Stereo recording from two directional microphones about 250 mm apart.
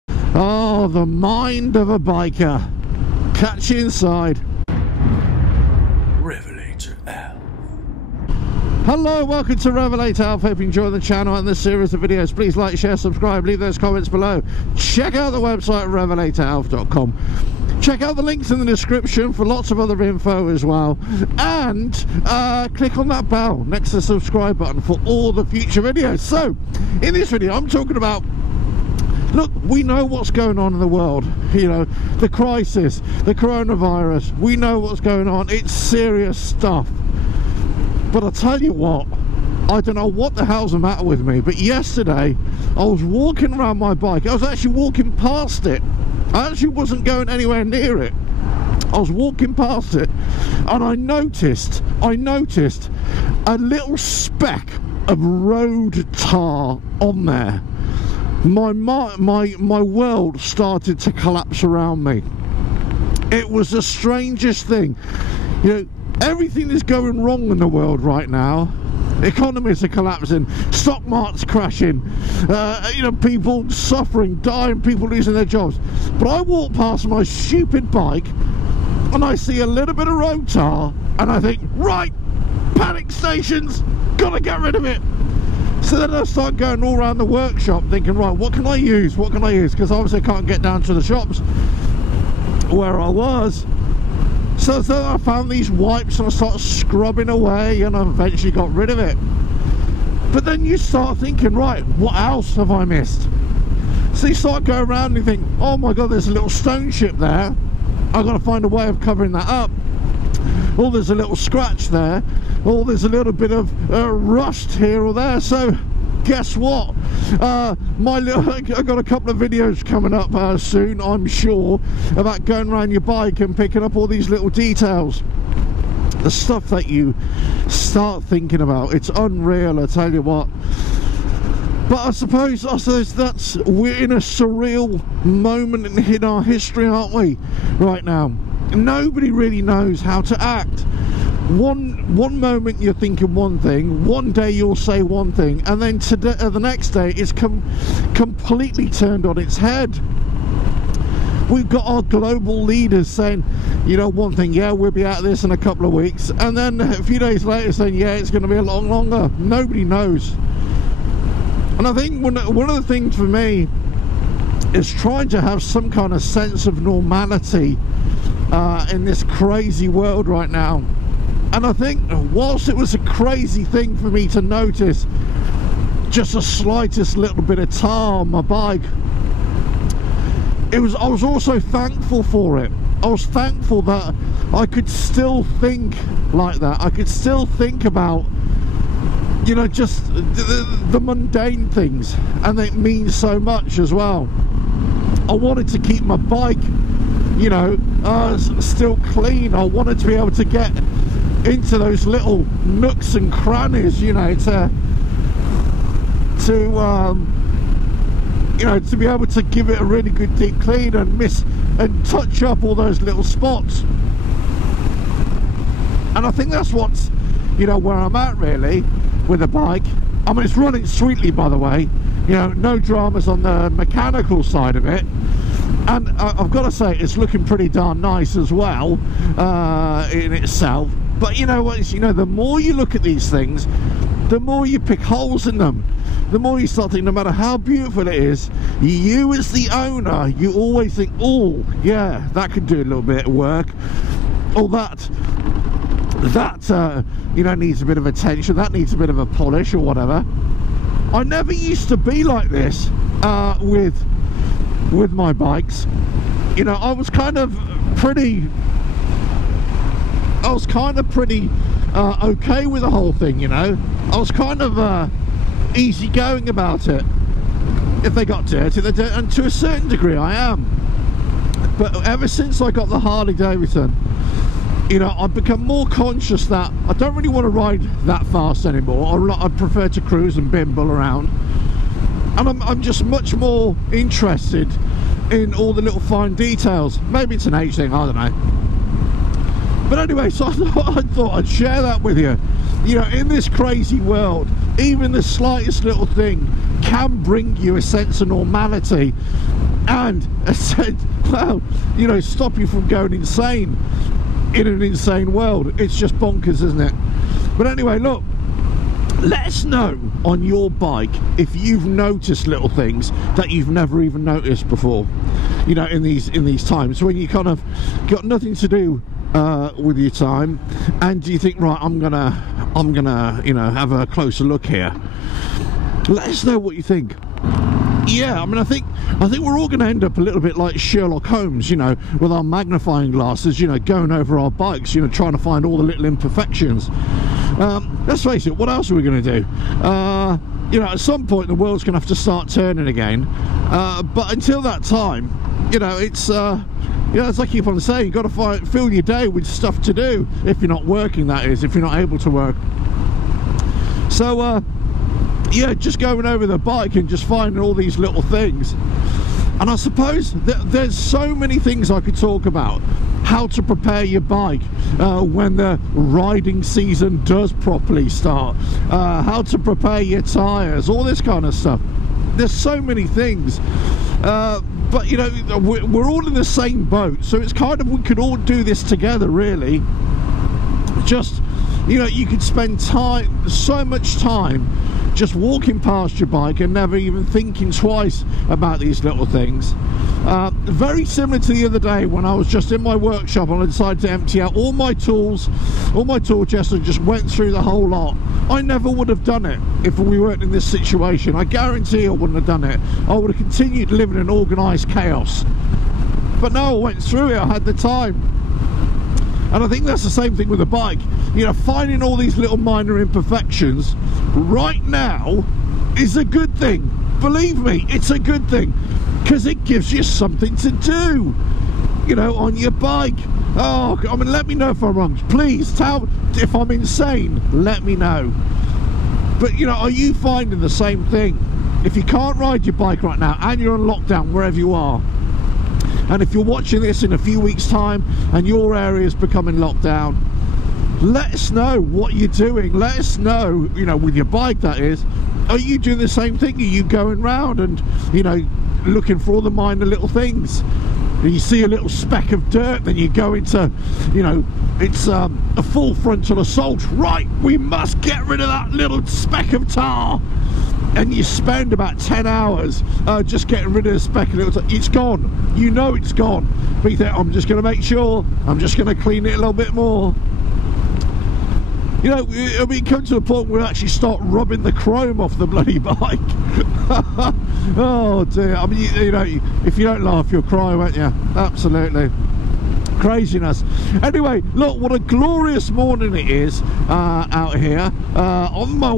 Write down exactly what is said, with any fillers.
Oh, the mind of a biker. Catch you inside. Revelator Alf. Hello, welcome to Revelator Alf. Hope you enjoy the channel and this series of videos. Please like, share, subscribe, leave those comments below. Check out the website revelator alf dot com. Check out the links in the description for lots of other info as well. And uh, click on that bell next to the subscribe button for all the future videos. So, in this video, I'm talking about, look, we know what's going on in the world. You know, the crisis, the coronavirus. We know what's going on. It's serious stuff. But I'll tell you what, I don't know what the hell's the matter with me, but yesterday I was walking around my bike. I was actually walking past it. I actually wasn't going anywhere near it. I was walking past it and I noticed, I noticed a little speck of road tar on there. My, my, my, my world started to collapse around me. It was the strangest thing. You know, everything is going wrong in the world right now. Economies are collapsing, stock market's crashing, uh, you know, people suffering, dying, people losing their jobs. But I walk past my stupid bike and I see a little bit of road tar and I think, right, panic stations, gotta get rid of it. So then I start going all around the workshop thinking, right, what can I use, what can I use? Because obviously I can't get down to the shops where I was. So, so I found these wipes and I started scrubbing away and I eventually got rid of it. But then you start thinking, right, what else have I missed? So you start going around and you think, oh my god, there's a little stone chip there. I've got to find a way of covering that up. Oh, there's a little scratch there. Oh, there's a little bit of uh, rust here or there. So guess what? Uh, my little, I've got a couple of videos coming up uh, soon, I'm sure, about going around your bike and picking up all these little details. The stuff that you start thinking about. It's unreal, I tell you what. But I suppose, I suppose that's, we're in a surreal moment in our history, aren't we, right now? Nobody really knows how to act. One one moment you're thinking one thing, one day you'll say one thing, and then today, uh, the next day it's com completely turned on its head. We've got our global leaders saying, you know, one thing, yeah, we'll be out of this in a couple of weeks, and then a few days later saying, yeah, it's going to be a lot longer. Nobody knows. And I think one, one of the things for me is trying to have some kind of sense of normality uh, in this crazy world right now. And I think, whilst it was a crazy thing for me to notice just the slightest little bit of tar on my bike, it was, I was also thankful for it. I was thankful that I could still think like that. I could still think about, you know, just the, the mundane things, and it means so much as well. I wanted to keep my bike, you know, uh, still clean. I wanted to be able to get into those little nooks and crannies, you know, to to um, you know, to be able to give it a really good deep clean and miss and touch up all those little spots. And I think that's what's, you know, where I'm at really with the bike. I mean, it's running sweetly, by the way. You know, no dramas on the mechanical side of it. And I've got to say, it's looking pretty darn nice as well uh, in itself. But you know what? You know, the more you look at these things, the more you pick holes in them. The more you start thinking, no matter how beautiful it is, you as the owner, you always think, oh, yeah, that could do a little bit of work. Or that that uh, you know, needs a bit of attention, that needs a bit of a polish or whatever. I never used to be like this uh, with with my bikes. You know, I was kind of pretty I was kind of pretty uh, okay with the whole thing, you know. I was kind of uh, easygoing about it. If they got dirty, they dirty, and to a certain degree I am. But ever since I got the Harley Davidson, you know, I've become more conscious that I don't really want to ride that fast anymore. I, I prefer to cruise and bimble around, and I'm, I'm just much more interested in all the little fine details. Maybe it's an age thing, I don't know. But anyway, so I thought, I thought I'd share that with you. You know, in this crazy world, even the slightest little thing can bring you a sense of normality and a sense, well, you know, stop you from going insane in an insane world. It's just bonkers, isn't it? But anyway, look, let us know on your bike if you've noticed little things that you've never even noticed before, you know, in these in these times when you kind of got nothing to do uh, with your time, and you think, right, I'm gonna I'm gonna you know, have a closer look here. Let us know what you think. Yeah, I mean, I think I think we're all going to end up a little bit like Sherlock Holmes, you know, with our magnifying glasses, you know, going over our bikes, you know, trying to find all the little imperfections. Um, let's face it, what else are we going to do? Uh, you know, at some point the world's going to have to start turning again. Uh, but until that time, you know, it's uh, you know, as I keep on saying, you've got to find, fill your day with stuff to do. If you're not working, that is, if you're not able to work. So. Uh, Yeah, just going over the bike and just finding all these little things. And I suppose that there's so many things I could talk about. How to prepare your bike uh, when the riding season does properly start. Uh, how to prepare your tyres, all this kind of stuff. There's so many things. Uh, but, you know, we're all in the same boat. So it's kind of, we could all do this together, really. Just, you know, you could spend time, so much time, just walking past your bike and never even thinking twice about these little things. Uh, very similar to the other day when I was just in my workshop and I decided to empty out all my tools, all my tool chest, and just went through the whole lot. I never would have done it if we weren't in this situation. I guarantee I wouldn't have done it. I would have continued living in organised chaos. But no, I went through it, I had the time. And I think that's the same thing with a bike. You know, finding all these little minor imperfections right now is a good thing. Believe me, it's a good thing, because it gives you something to do, you know, on your bike. Oh, I mean, let me know if I'm wrong. Please tell if I'm insane. Let me know. But, you know, are you finding the same thing? If you can't ride your bike right now and you're on lockdown wherever you are, and if you're watching this in a few weeks' time and your area is becoming locked down, let us know what you're doing. Let us know, you know, with your bike, that is. Are you doing the same thing? Are you going round and, you know, looking for all the minor little things? You see a little speck of dirt, then you go into, you know, it's um, a full frontal assault. Right, we must get rid of that little speck of tar. And you spend about ten hours uh, just getting rid of the speck of little. It's gone. You know it's gone. But you think, I'm just going to make sure. I'm just going to clean it a little bit more. You know, I mean, come to a point where we actually start rubbing the chrome off the bloody bike. Oh dear. I mean, you, you know, if you don't laugh, you'll cry, won't you? Absolutely. Craziness. Anyway, look, what a glorious morning it is uh, out here uh, on my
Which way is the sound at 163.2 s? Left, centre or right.
Centre.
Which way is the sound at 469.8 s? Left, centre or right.
Left.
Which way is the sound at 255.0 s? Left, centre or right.
Centre.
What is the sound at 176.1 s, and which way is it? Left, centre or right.
A man's voice, centre.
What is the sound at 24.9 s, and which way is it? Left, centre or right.
Speech, left.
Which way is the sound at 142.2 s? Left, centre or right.
Centre.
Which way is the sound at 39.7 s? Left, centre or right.
Centre.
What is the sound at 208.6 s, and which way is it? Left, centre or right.
Speech, centre.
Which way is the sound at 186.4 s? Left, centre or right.
Centre.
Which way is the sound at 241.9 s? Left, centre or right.
Centre.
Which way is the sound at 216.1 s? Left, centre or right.
Centre.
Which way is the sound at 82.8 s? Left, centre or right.
Centre.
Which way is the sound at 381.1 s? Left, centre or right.
Centre.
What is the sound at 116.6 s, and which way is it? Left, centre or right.
A man's voice, centre.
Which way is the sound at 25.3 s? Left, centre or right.
Centre.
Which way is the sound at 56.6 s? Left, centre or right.
Left.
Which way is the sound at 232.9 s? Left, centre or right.
Centre.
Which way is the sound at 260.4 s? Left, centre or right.
Centre.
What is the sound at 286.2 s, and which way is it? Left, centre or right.
Speech, centre.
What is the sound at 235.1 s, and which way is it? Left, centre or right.
Speech, left.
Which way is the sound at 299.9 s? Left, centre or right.
Centre.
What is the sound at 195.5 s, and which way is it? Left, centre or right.
Speech, centre.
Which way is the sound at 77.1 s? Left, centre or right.
Centre.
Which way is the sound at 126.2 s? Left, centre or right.
Centre.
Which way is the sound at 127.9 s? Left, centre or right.
Centre.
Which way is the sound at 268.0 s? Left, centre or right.
Centre.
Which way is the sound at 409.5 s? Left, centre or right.
Centre.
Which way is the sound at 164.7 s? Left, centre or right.
Centre.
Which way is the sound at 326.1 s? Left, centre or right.
Centre.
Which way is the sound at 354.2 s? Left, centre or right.
Centre.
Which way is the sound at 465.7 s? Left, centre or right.
Centre.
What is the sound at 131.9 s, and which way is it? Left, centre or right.
A man's voice, centre.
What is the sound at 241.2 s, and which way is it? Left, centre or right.
Speech, left.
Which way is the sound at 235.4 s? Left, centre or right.
Centre.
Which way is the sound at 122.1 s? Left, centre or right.
Centre.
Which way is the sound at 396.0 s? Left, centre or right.
Centre.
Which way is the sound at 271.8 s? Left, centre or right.
Centre.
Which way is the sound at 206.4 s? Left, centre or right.
Centre.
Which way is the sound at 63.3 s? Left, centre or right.
Centre.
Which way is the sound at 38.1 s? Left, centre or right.
Centre.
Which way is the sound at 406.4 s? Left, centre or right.
Centre.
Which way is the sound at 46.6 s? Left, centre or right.
Centre.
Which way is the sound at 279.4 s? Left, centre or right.
Centre.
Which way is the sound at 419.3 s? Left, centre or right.
Centre.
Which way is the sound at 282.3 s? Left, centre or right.
Centre.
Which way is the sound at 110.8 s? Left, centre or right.
Centre.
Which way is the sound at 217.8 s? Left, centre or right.
Centre.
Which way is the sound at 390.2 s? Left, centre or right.
Centre.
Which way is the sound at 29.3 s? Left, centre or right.
Centre.